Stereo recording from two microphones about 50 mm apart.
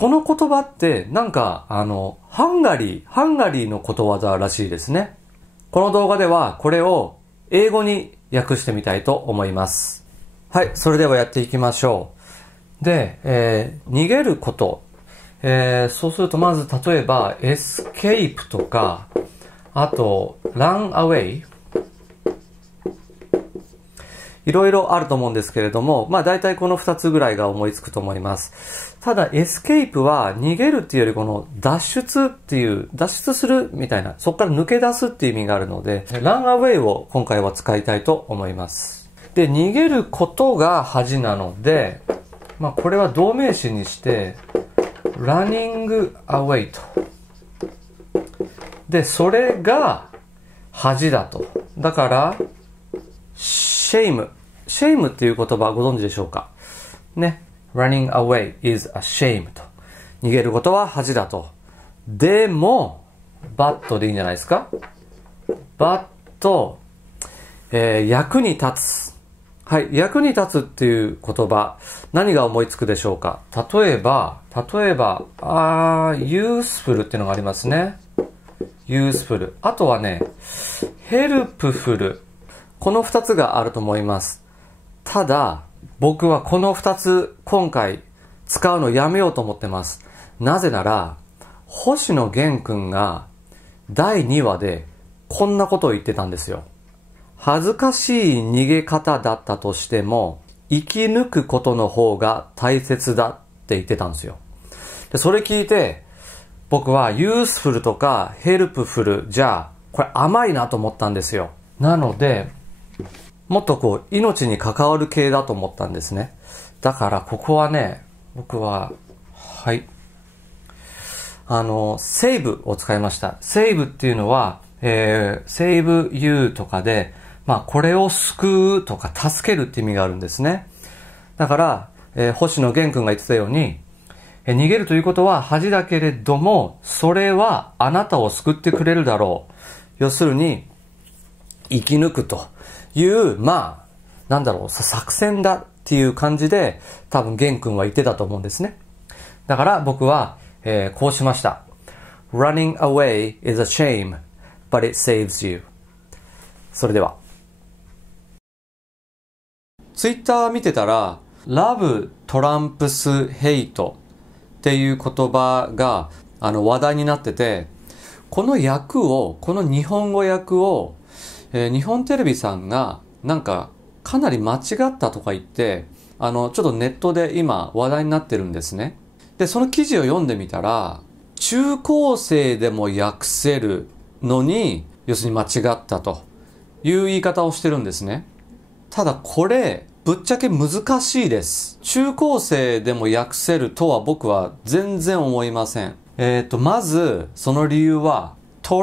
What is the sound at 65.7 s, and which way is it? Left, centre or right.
Speech, left.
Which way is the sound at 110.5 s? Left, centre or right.
Left.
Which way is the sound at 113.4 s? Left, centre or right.
Left.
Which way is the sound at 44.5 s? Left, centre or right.
Left.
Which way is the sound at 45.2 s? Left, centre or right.
Left.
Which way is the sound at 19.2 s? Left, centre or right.
Left.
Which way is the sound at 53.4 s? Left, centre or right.
Left.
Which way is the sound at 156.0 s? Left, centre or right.
Left.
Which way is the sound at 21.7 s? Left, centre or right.
Right.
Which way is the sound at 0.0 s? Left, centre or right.
Left.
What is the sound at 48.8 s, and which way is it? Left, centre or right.
Speech, left.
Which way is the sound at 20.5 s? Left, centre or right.
Left.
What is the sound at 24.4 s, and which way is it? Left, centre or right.
A man's voice, left.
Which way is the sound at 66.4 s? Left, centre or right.
Left.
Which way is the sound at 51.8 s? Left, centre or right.
Left.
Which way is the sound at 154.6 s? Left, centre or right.
Left.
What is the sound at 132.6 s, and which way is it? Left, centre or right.
Speech, left.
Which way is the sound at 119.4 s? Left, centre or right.
Left.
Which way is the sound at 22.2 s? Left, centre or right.
Right.